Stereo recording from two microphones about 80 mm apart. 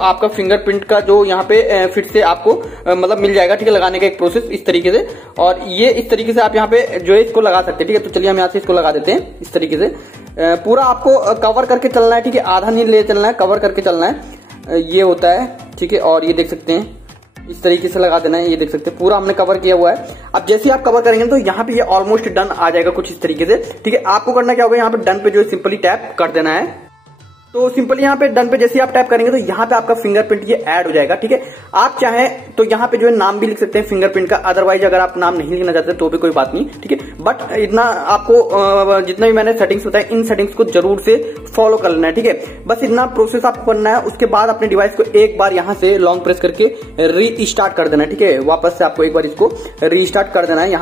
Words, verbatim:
आपका फिंगरप्रिंट का जो यहाँ पे फिर से आपको मतलब मिल जाएगा, ठीक है, लगाने का एक प्रोसेस इस तरीके से। और ये इस तरीके से आप यहाँ पे जो है इसको लगा सकते हैं, ठीक है। तो चलिए हम यहाँ से इसको लगा देते हैं इस तरीके से। पूरा आपको कवर करके चलना है, ठीक है, आधा नहीं ले चलना है, कवर करके चलना है, ये होता है, ठीक है। और ये देख सकते हैं इस तरीके से लगा देना है, ये देख सकते हैं पूरा हमने कवर किया हुआ है। अब जैसे आप कवर करेंगे तो यहाँ पे ये ऑलमोस्ट डन आ जाएगा कुछ इस तरीके से, ठीक है। आपको करना क्या होगा, यहाँ पे डन पे जो है सिंपली टैप कर देना है। तो सिंपली यहाँ पे डन पे जैसे आप टैप करेंगे तो यहाँ पे आपका फिंगरप्रिंट ये ऐड हो जाएगा, ठीक है। आप चाहें तो यहाँ पे जो है नाम भी लिख सकते हैं फिंगरप्रिंट का, अदरवाइज अगर आप नाम नहीं लिखना चाहते तो भी कोई बात नहीं, ठीक है। बट इतना आपको जितना भी मैंने सेटिंग्स बताया इन सेटिंग्स को जरूर से फॉलो कर लेना है, ठीक है। बस इतना प्रोसेस आपको करना है। उसके बाद अपने डिवाइस को एक बार यहाँ से लॉन्ग प्रेस करके री स्टार्ट कर देना है, ठीक है। वापस से आपको एक बार इसको री स्टार्ट कर देना है।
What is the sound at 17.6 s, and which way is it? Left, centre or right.
A man's voice, right.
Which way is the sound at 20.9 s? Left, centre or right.
Right.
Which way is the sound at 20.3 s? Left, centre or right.
Right.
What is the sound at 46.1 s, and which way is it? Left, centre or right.
Speech, right.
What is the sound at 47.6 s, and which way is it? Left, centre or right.
Speech, right.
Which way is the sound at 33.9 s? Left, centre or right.
Right.